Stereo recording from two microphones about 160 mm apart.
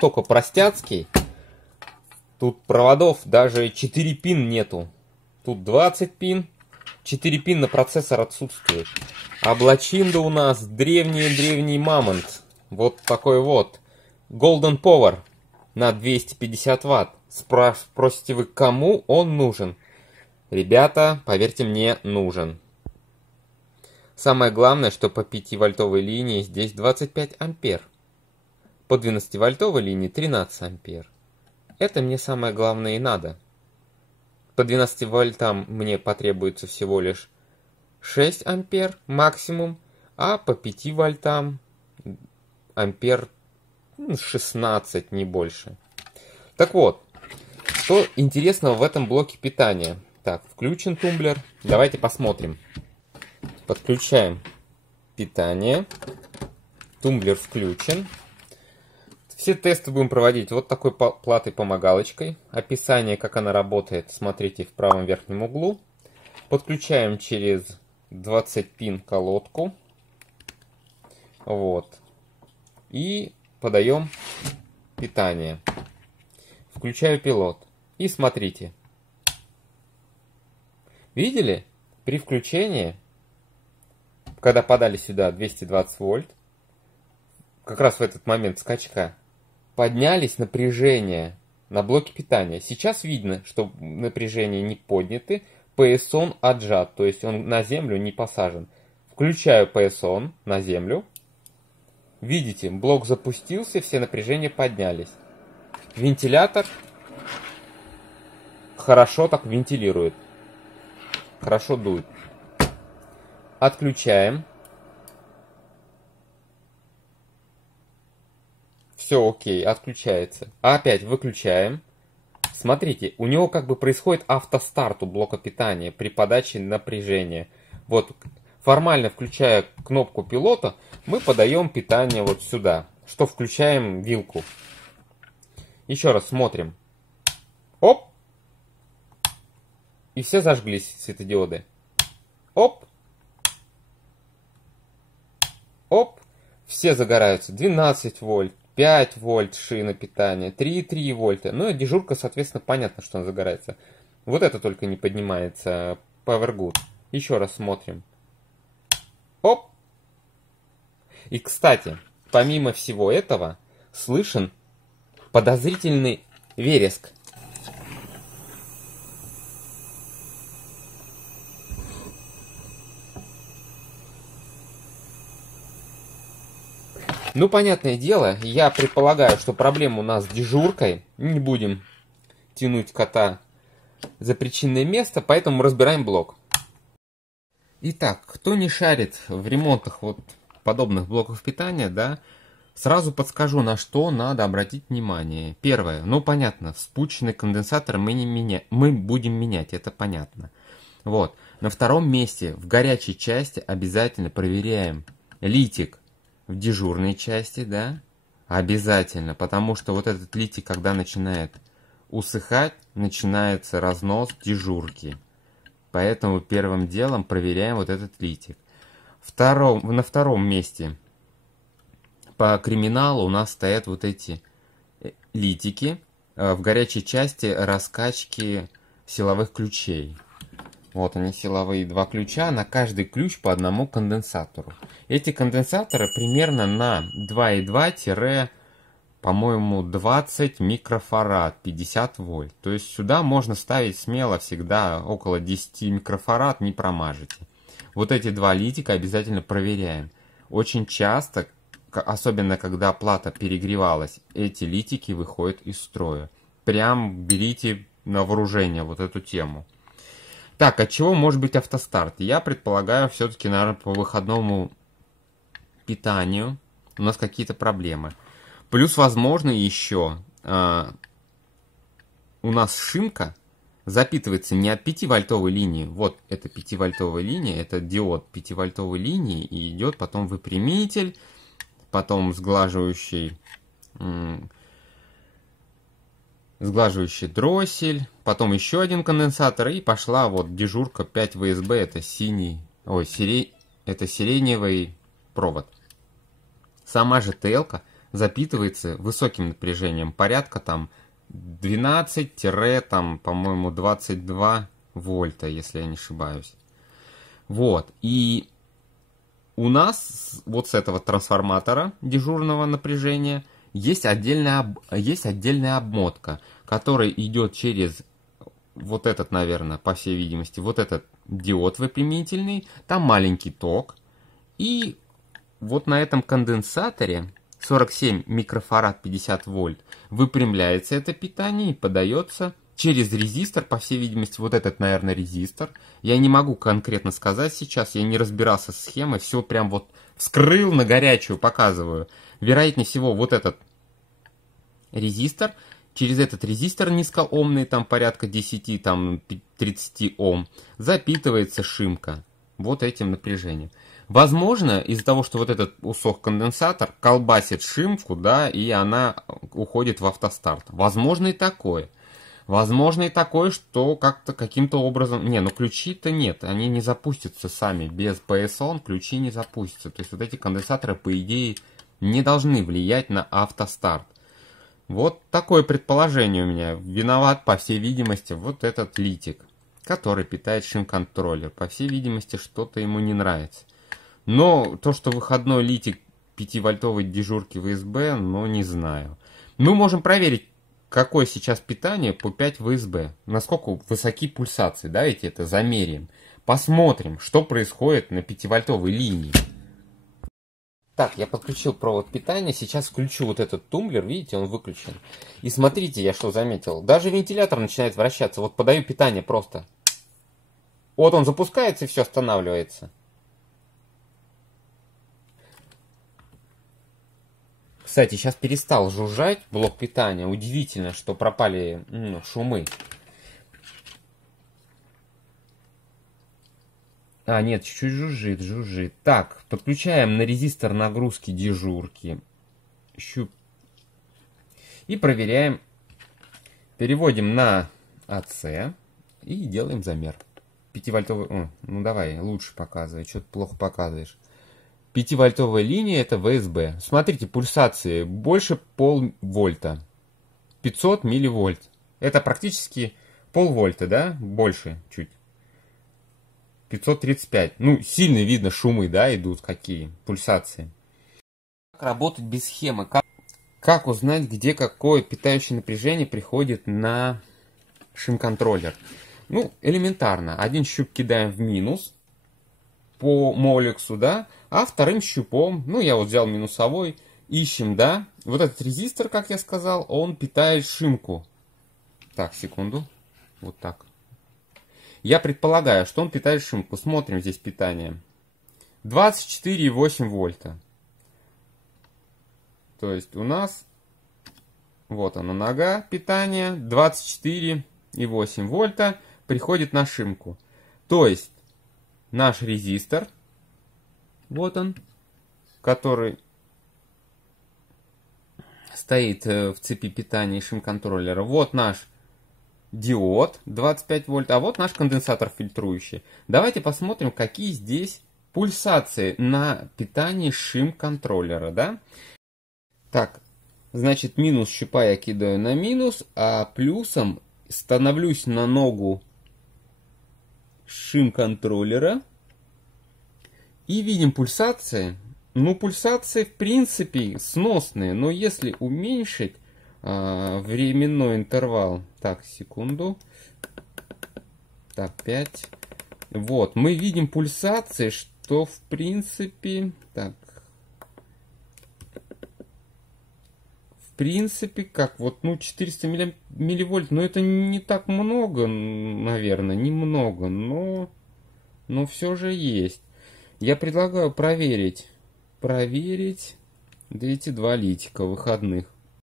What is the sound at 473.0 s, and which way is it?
Speech, 25° left (ahead or behind).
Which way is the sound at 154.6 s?
10° right (ahead or behind).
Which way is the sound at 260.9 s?
30° left (ahead or behind).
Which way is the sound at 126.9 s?
10° left (ahead or behind).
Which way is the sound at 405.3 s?
30° left (ahead or behind).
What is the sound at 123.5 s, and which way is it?
Speech, 10° right (ahead or behind).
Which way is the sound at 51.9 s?
20° right (ahead or behind).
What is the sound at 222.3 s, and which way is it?
Speech, 20° left (ahead or behind).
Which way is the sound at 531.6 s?
30° left (ahead or behind).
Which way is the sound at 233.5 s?
20° left (ahead or behind).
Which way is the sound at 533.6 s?
25° left (ahead or behind).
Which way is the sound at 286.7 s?
25° left (ahead or behind).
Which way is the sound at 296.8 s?
25° left (ahead or behind).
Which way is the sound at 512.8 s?
20° left (ahead or behind).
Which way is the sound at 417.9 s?
65° left (ahead or behind).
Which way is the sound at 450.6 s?
40° left (ahead or behind).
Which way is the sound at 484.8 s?
25° left (ahead or behind).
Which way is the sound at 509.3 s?
30° left (ahead or behind).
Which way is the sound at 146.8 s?
10° right (ahead or behind).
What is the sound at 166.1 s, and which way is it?
Speech, 10° right (ahead or behind).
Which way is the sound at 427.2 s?
65° left (ahead or behind).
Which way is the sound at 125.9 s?
10° right (ahead or behind).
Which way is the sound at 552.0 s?
25° left (ahead or behind).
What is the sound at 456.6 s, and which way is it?
Speech, 65° left (ahead or behind).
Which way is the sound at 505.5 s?
20° left (ahead or behind).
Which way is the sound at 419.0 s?
10° left (ahead or behind).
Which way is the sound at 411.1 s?
15° left (ahead or behind).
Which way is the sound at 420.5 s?
45° left (ahead or behind).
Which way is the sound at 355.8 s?
20° left (ahead or behind).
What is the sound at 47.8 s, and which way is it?
Speech, centre (ahead or behind).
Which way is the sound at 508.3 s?
25° left (ahead or behind).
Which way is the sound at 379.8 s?
25° left (ahead or behind).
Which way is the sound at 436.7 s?
55° left (ahead or behind).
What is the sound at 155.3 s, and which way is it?
Speech, 10° left (ahead or behind).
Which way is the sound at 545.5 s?
25° left (ahead or behind).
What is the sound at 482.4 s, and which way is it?
Speech, 15° left (ahead or behind).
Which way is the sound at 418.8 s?
30° left (ahead or behind).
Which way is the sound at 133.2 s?
10° left (ahead or behind).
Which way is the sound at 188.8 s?
30° left (ahead or behind).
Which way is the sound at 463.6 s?
30° left (ahead or behind).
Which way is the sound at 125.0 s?
10° left (ahead or behind).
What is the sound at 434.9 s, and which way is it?
Speech, 55° left (ahead or behind).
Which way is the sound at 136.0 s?
10° left (ahead or behind).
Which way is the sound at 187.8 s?
15° left (ahead or behind).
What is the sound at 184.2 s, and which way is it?
Speech, 5° left (ahead or behind).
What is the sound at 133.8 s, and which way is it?
Speech, 10° right (ahead or behind).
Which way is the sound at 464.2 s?
10° left (ahead or behind).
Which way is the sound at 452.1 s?
60° left (ahead or behind).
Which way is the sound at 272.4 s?
20° left (ahead or behind).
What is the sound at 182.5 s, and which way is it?
Speech, 20° right (ahead or behind).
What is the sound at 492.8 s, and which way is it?
Speech, 25° left (ahead or behind).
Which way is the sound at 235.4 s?
30° left (ahead or behind).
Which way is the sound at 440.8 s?
60° left (ahead or behind).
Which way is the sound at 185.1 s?
10° left (ahead or behind).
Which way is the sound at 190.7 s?
20° left (ahead or behind).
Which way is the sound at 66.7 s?
5° right (ahead or behind).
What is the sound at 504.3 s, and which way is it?
Speech, 35° left (ahead or behind).